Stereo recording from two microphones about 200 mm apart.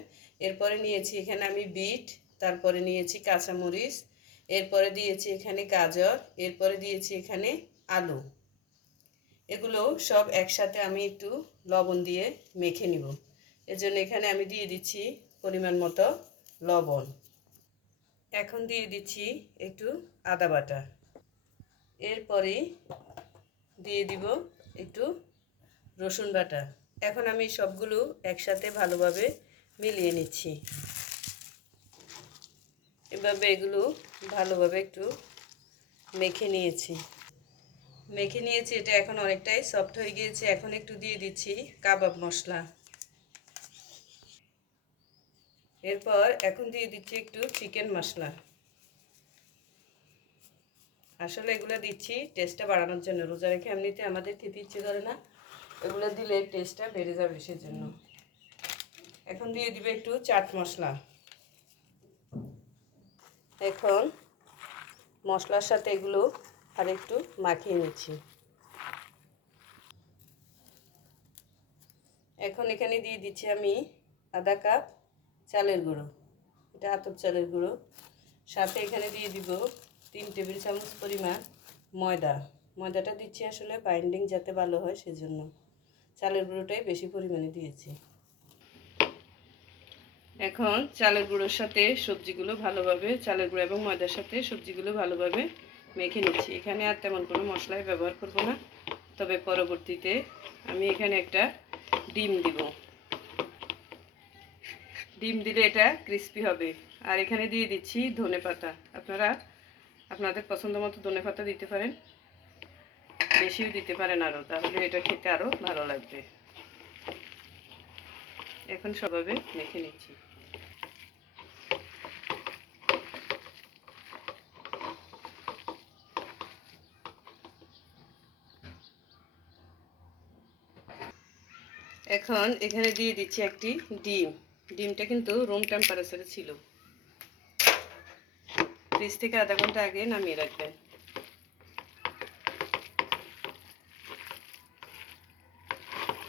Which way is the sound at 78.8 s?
40° left (ahead or behind).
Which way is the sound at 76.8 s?
35° left (ahead or behind).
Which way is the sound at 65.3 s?
25° left (ahead or behind).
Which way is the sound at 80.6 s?
45° left (ahead or behind).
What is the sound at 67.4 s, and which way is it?
A woman's voice, 35° left (ahead or behind).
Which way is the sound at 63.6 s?
25° left (ahead or behind).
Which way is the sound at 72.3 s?
40° left (ahead or behind).